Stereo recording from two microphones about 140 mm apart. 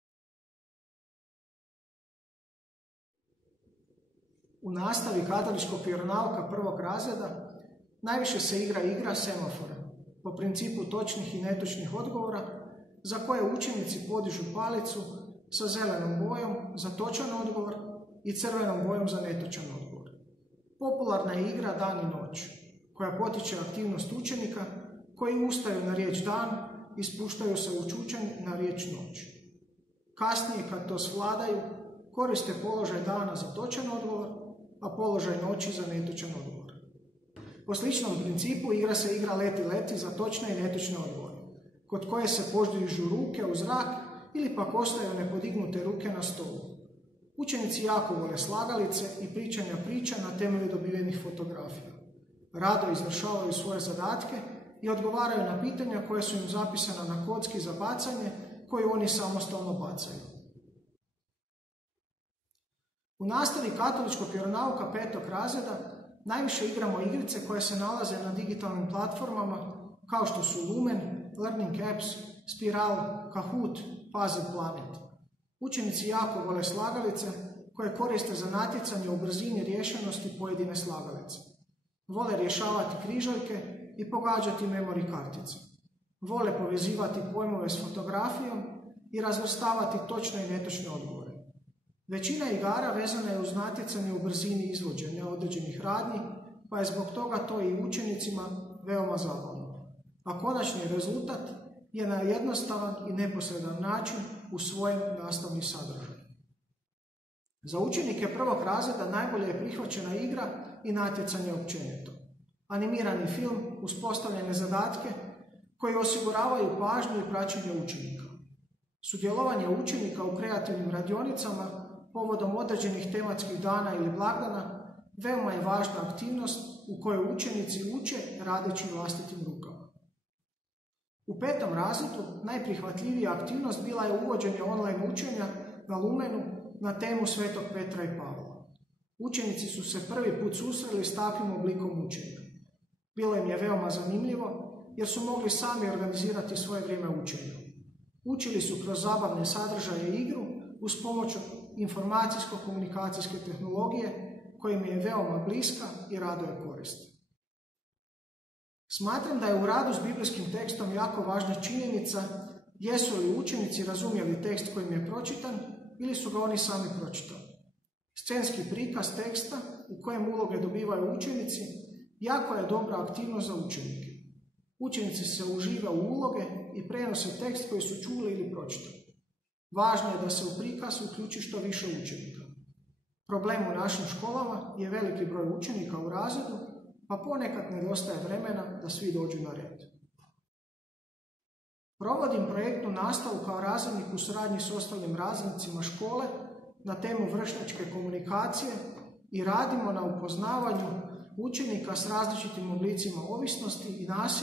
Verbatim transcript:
U nastavi katoličkog vjeronauka prvog razreda najviše se igra igra semafora, po principu točnih i netočnih odgovora, za koje učenici podižu palicu sa zelenom bojom za točan odgovor i crvenom bojom za netočan odgovor. Popularna je igra dan i noć, koja potiče aktivnost učenika koji ustaju na riječ dan i spuštaju se u čučanj na riječ noć. Kasnije, kad to svladaju, koriste položaj dana za točan odgovor, a položaj noći za netočan odgovor. Po sličnom principu igra se igra leti leti za točne i netočne odgovore, kod koje se podižu ruke u zrak ili pak ostaju nepodignute ruke na stolu. Učenici jako vole slagalice i pričanja priča na temelju dobivenih fotografija. Rado izvršavaju svoje zadatke i odgovaraju na pitanja koja su im zapisana na kocki za bacanje koju oni samostalno bacaju. U nastavi katoličkog vjeronauka petog razreda najviše igramo igrice koje se nalaze na digitalnim platformama kao što su Lumen, Learning Apps, Spiral, Kahoot, Puzzle Planet. Učenici jako vole slagalice koje koriste za natjecanje u brzini rješenosti pojedine slagalice. Vole rješavati križaljke i pogađati memory kartice. Vole povezivati pojmove s fotografijom i razvrstavati točne i netočne odgovore. Većina igara vezana je uz natjecanje u brzini izvođenja određenih radnji, pa je zbog toga to i učenicima veoma zabavno. A konačni rezultat je na jednostavan i neposredan način usvojen nastavni sadržaj. Za učenike prvog razreda najbolje je prihvaćena igra i natjecanje općenito. Animirani film uz postavljene zadatke koji osiguravaju pažnju i praćenje učenika. Sudjelovanje učenika u kreativnim radionicama povodom određenih tematskih dana ili blagdana veoma je važna aktivnost u kojoj učenici uče radeći vlastitim rukama. U petom razredu najprihvatljivija aktivnost bila je uvođenje online učenja na Lumenu na temu Svetog Petra i Pavla. Učenici su se prvi put susreli s takvim oblikom učenja. Bilo im je veoma zanimljivo jer su mogli sami organizirati svoje vrijeme učenja. Učili su kroz zabavne sadržaje i igru uz pomoć informacijsko-komunikacijske tehnologije koja im je veoma bliska i rado je koristi. Smatram da je u radu s biblijskim tekstom jako važna činjenica jesu li učenici razumjeli tekst kojim je pročitan ili su ga oni sami pročitali. Scenski prikaz teksta u kojem uloge dobivaju učenici jako je dobra aktivnost za učenike. Učenici se užive u uloge i prenose tekst koji su čuli ili pročitali. Važno je da se u prikaz uključi što više učenika. Problem u našim školama je veliki broj učenika u razredu, pa ponekad nedostaje vremena da svi dođu na red. Provodim projektnu nastavu kao razrednik u suradnji s ostalim razrednicima škole na temu vršnjačke komunikacije i radimo na upoznavanju učenika s različitim oblicima ovisnosti i nasilja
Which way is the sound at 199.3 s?
5° right (ahead or behind).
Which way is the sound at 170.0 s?
5° right (ahead or behind).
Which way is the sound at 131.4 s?
5° right (ahead or behind).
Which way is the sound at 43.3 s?
5° right (ahead or behind).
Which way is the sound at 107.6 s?
5° right (ahead or behind).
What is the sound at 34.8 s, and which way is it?
A man's voice, 5° right (ahead or behind).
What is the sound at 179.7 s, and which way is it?
A man's voice, 5° right (ahead or behind).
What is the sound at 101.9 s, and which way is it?
A man's voice, 5° right (ahead or behind).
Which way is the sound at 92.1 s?
5° right (ahead or behind).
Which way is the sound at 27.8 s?
5° right (ahead or behind).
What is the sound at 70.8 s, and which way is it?
A woman's voice, 5° right (ahead or behind).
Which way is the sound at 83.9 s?
5° right (ahead or behind).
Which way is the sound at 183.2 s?
5° right (ahead or behind).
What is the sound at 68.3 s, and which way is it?
A woman's voice, 5° right (ahead or behind).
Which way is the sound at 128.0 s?
5° right (ahead or behind).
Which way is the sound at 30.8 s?
5° right (ahead or behind).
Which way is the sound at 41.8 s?
5° right (ahead or behind).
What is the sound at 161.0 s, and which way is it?
Speech, 5° right (ahead or behind).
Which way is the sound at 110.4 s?
5° right (ahead or behind).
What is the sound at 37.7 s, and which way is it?
A man's voice, 5° right (ahead or behind).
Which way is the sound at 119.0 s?
5° right (ahead or behind).